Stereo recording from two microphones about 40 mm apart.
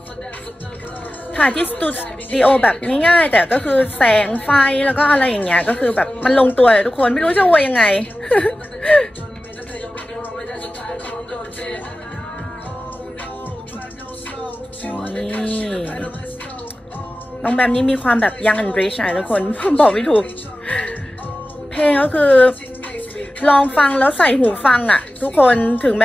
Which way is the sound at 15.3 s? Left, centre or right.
Left.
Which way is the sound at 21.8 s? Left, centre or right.
Left.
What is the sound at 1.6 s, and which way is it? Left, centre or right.
A woman's voice, left.